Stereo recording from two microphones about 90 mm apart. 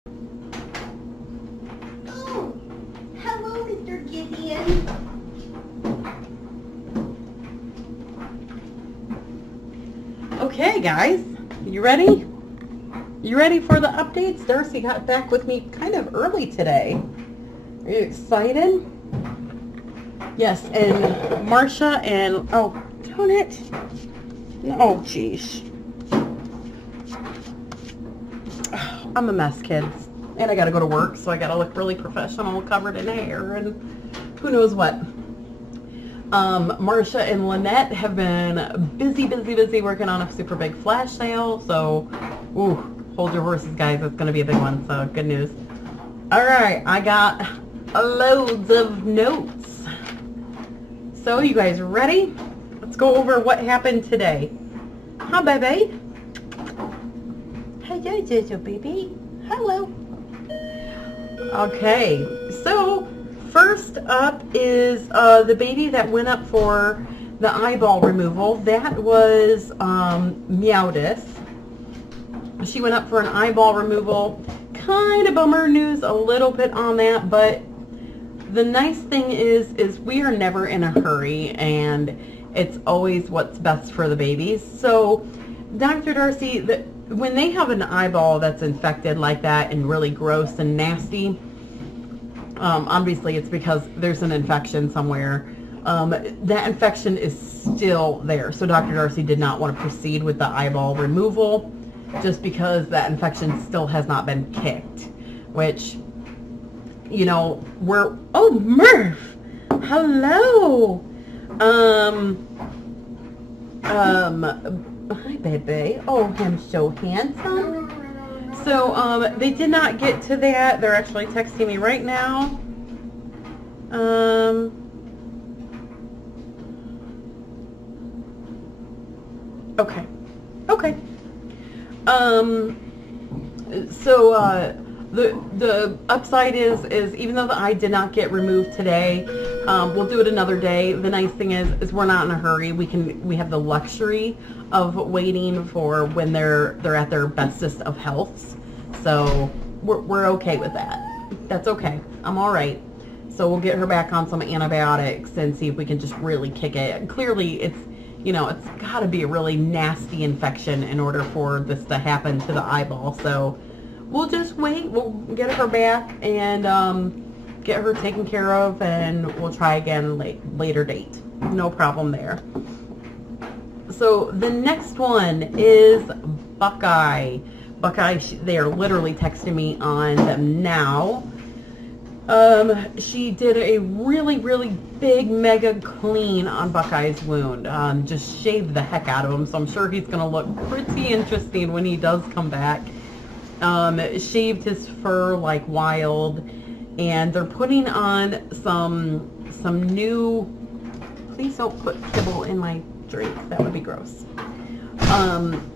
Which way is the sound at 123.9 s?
15° left (ahead or behind).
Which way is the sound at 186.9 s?
15° left (ahead or behind).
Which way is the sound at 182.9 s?
20° left (ahead or behind).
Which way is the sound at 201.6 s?
25° left (ahead or behind).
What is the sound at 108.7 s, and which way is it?
Speech, 5° left (ahead or behind).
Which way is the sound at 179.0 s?
20° left (ahead or behind).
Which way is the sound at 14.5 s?
45° left (ahead or behind).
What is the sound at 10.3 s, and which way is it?
Speech, 5° right (ahead or behind).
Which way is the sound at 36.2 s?
25° left (ahead or behind).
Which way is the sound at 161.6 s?
15° left (ahead or behind).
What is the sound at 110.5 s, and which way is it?
Speech, centre (ahead or behind).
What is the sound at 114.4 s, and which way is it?
A woman's voice, 20° left (ahead or behind).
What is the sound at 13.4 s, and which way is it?
A woman's voice, 15° left (ahead or behind).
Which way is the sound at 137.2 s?
20° left (ahead or behind).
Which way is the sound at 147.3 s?
20° left (ahead or behind).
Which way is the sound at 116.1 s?
Centre (ahead or behind).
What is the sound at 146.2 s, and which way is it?
Speech, 15° left (ahead or behind).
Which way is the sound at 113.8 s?
15° left (ahead or behind).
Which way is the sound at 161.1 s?
Centre (ahead or behind).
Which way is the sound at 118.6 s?
15° left (ahead or behind).